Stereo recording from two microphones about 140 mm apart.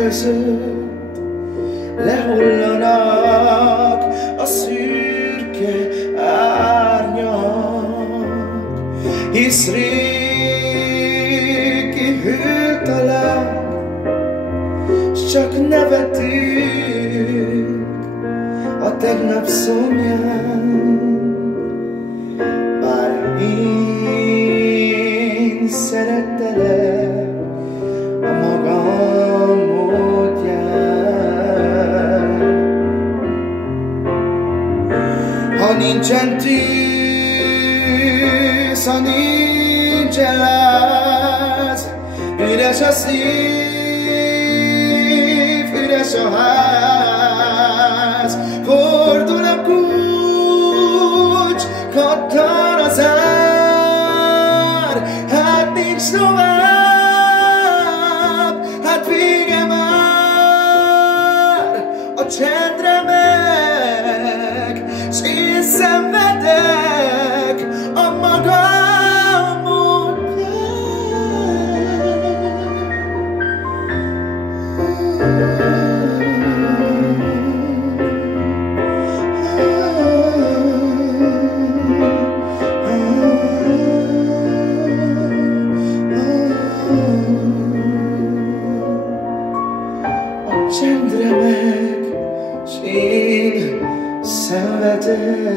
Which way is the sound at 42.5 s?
30° left (ahead or behind).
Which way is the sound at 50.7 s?
25° left (ahead or behind).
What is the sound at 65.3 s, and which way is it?
Music, 25° left (ahead or behind).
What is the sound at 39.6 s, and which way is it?
Music, 25° left (ahead or behind).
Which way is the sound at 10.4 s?
25° left (ahead or behind).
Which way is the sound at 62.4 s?
25° left (ahead or behind).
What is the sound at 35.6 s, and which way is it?
Music, 25° left (ahead or behind).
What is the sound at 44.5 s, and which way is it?
Music, 30° left (ahead or behind).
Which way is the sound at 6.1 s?
25° left (ahead or behind).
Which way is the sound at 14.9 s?
25° left (ahead or behind).